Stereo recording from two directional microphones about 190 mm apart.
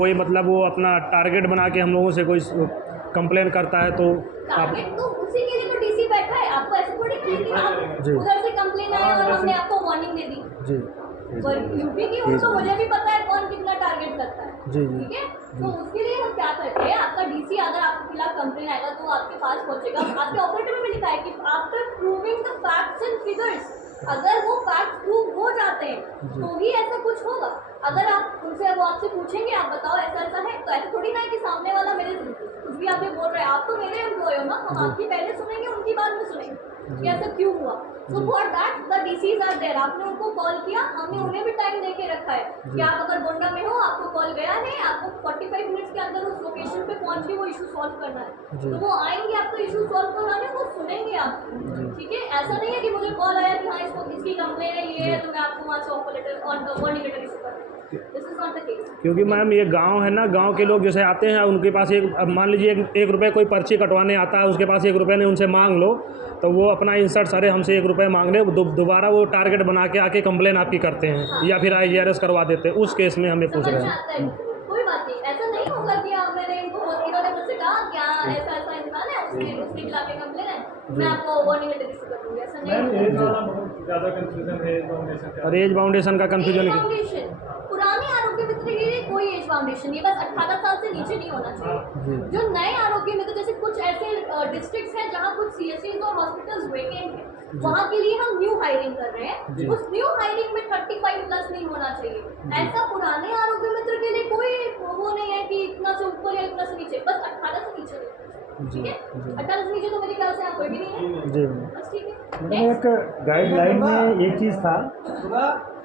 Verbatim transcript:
कोई मतलब वो अपना टारगेट बना के हम लोगों से कोई कंप्लेन करता है तो आप तो उसी के लिए तो डीसी बैठा है। आपको ऐसे थोड़ी कि आप उधर से कंप्लेन आया और हमने आपको वार्निंग दे दी जी। और यूपी की उनको मुझे भी पता है कौन कितना टारगेट करता है जी, ठीक है। तो उसके लिए हम क्या करते हैं, आपका डीसी अगर आपके खिलाफ कंप्लेन आएगा तो आपके पास पहुंचेगा। आपके ऑपरेटर में लिखा है कि after proving the facts and figures, अगर वो फैक्ट प्रूव हो जाते हैं तो ही ऐसा कुछ होगा। अगर आप उनसे वो आपसे पूछेंगे आप बताओ ऐसा ऐसा है, तो ऐसा थोड़ी ना है कि सामने वाला मेरे कुछ भी आपने बोल रहे हैं, आप तो मेरे एम्प्लॉय हो ना, हम आपकी पहले सुनेंगे उनकी बात में सुनेंगे कि ऐसा क्यों हुआ। तो for that the DCs are there. आपने उनको कॉल किया, हमने उन्हें भी टाइम दे के रखा है कि आप अगर गोंडा में हो, आपको कॉल गया है, आपको पैंतालीस मिनट्स के अंदर उस लोकेशन पे पहुंच के वो इशू सॉल्व करना है, तो वो आएंगे आपको इशू सॉल्व कराने, वो सुनेंगे आप, ठीक है। ऐसा नहीं है कि मुझे कॉल आया कि हाँ इसको इसकी कंप्लेन है ये है तो मैं आपको वहाँ से ऑफर लेटर और वार्निंग लेटर इशू कर, this is not the case. क्योंकि मैम ये गांव है ना, गांव के लोग जैसे आते हैं उनके पास एक, मान लीजिए एक, एक रुपये कोई पर्ची कटवाने आता है, उसके पास एक रुपये ने उनसे मांग लो तो वो अपना इंसर्ट सारे हमसे एक रुपये मांग ले, दोबारा वो टारगेट बना के आके कंप्लेन आपकी करते हैं हाँ। या फिर आई आर एस करवा देते हैं। उस केस में हमें पूछ रहे हैं कोई बात नहीं, ऐसा नहीं होगा कि मैंने इनको इन्होंने मुझसे कहा क्या ऐसा ऐसा इंसान है उसके उसके खिलाफ कंप्लेन है, मैं आपको वार्निंग लेटर इशू कर दूंगी, ऐसा नहीं होगा। ज़्यादा कंफ्यूजन है एज फाउंडेशन और एज फाउंडेशन का कंफ्यूजन है। पुराने आरोग्य मित्र के लिए कोई एज फाउंडेशन नहीं, बस अठारह साल से नीचे नहीं होना चाहिए। जो नए आरोग्य मित्र, जैसे कुछ ऐसे डिस्ट्रिक्ट्स हैं जहाँ कुछ सीएचसीज और हॉस्पिटल्स वेकेंट हैं, वहाँ के लिए हम न्यू हायरिंग कर रहे हैं। उस न्यू हायरिंग में पैंतीस प्लस नहीं होना चाहिए। ऐसा पुराने आरोग्य मित्र के लिए कोई वो नहीं है कि इतना से ऊपर या इतना से नीचे, बस अठारह से नीचे, ठीक है। अठारह से नीचे तो मेरे ख्याल से यहाँ कोई भी नहीं है, बस ठीक है। एक गाइडलाइन में एक चीज़ था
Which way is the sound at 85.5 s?
55° right (ahead or behind).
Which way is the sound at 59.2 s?
50° right (ahead or behind).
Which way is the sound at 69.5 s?
55° right (ahead or behind).